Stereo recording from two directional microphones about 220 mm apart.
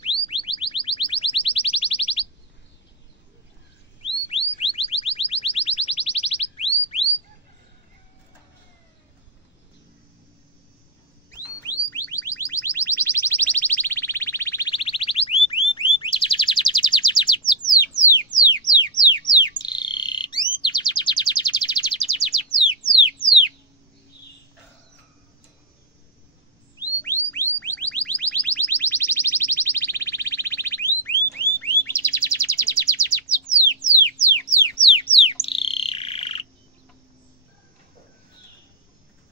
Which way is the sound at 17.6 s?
35° left (ahead or behind).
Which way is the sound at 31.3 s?
10° left (ahead or behind).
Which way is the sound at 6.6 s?
25° left (ahead or behind).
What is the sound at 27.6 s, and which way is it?
Music, 10° left (ahead or behind).